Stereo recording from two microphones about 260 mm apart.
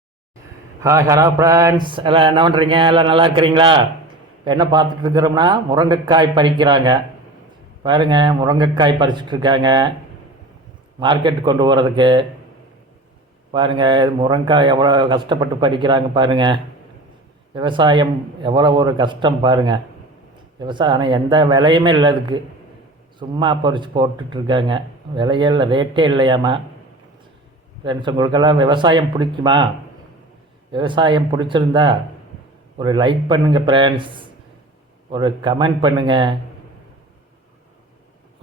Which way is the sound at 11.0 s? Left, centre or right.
Centre.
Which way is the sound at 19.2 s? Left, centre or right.
Centre.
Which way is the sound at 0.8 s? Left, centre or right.
Centre.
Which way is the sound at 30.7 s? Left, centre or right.
Centre.